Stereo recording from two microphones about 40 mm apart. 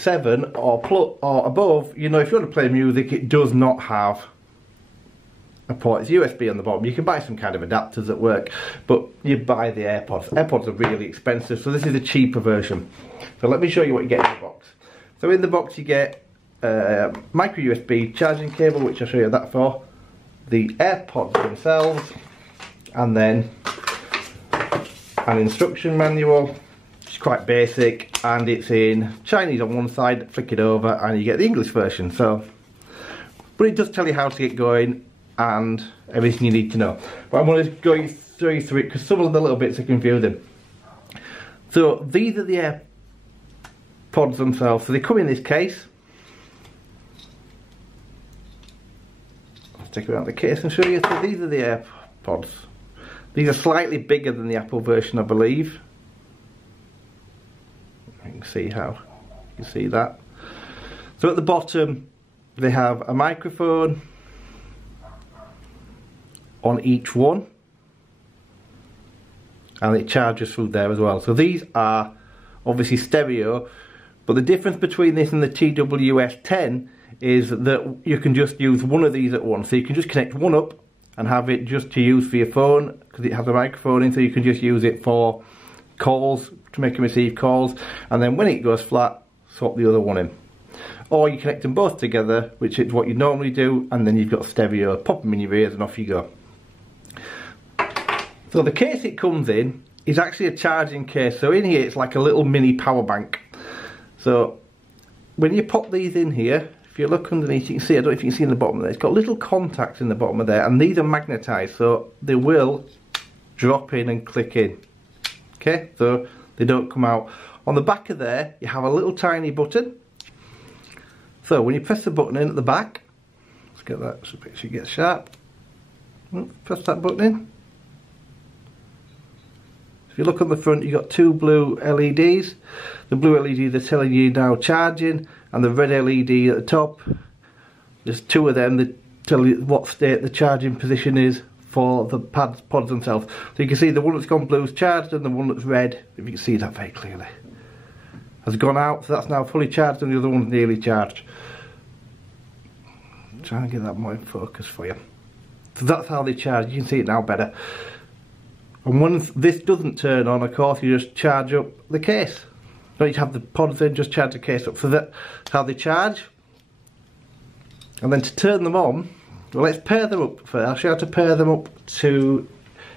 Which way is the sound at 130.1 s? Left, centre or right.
Right.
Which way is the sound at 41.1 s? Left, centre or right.
Right.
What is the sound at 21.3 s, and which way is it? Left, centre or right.
Speech, centre.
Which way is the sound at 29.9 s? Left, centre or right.
Right.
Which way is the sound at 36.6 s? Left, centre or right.
Right.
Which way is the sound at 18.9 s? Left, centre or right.
Right.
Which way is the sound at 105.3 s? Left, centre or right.
Right.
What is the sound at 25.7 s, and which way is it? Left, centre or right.
Speech, centre.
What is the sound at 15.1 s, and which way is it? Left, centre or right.
Speech, right.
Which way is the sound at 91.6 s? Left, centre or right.
Right.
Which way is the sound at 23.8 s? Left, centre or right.
Centre.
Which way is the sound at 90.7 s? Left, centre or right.
Right.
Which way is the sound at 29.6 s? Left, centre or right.
Centre.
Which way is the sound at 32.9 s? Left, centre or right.
Right.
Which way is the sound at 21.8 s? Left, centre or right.
Centre.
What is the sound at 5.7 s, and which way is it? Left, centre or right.
Speech, right.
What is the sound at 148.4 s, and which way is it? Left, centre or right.
Speech, right.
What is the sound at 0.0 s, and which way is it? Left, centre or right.
Speech, right.